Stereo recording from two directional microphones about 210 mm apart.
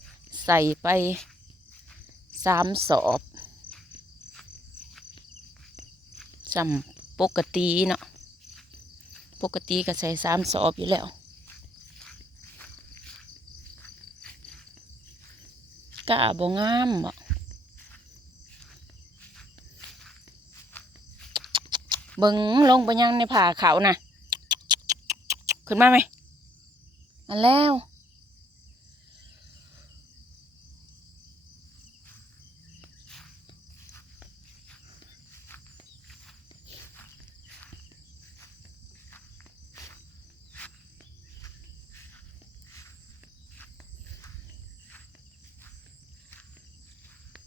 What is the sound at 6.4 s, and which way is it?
Cricket, 20° right (ahead or behind).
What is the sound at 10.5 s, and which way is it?
Speech, 25° right (ahead or behind).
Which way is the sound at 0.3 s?
15° right (ahead or behind).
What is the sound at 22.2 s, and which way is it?
Speech, 20° right (ahead or behind).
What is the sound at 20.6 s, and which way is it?
Cricket, 10° left (ahead or behind).